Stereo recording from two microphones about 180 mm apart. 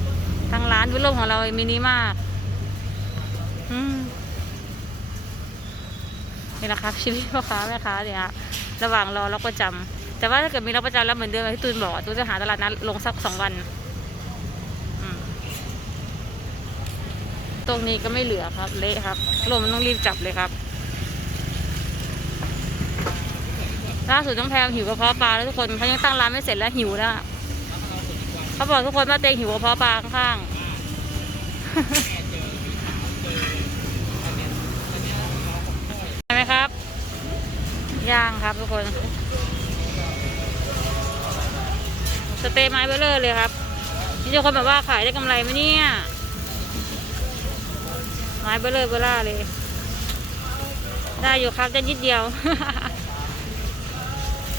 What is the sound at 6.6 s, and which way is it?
Speech, 15° left (ahead or behind).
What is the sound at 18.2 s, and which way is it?
Speech, 25° left (ahead or behind).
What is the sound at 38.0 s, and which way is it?
Speech, 15° left (ahead or behind).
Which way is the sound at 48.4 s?
5° right (ahead or behind).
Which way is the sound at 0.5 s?
15° left (ahead or behind).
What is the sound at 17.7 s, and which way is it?
Speech, 25° left (ahead or behind).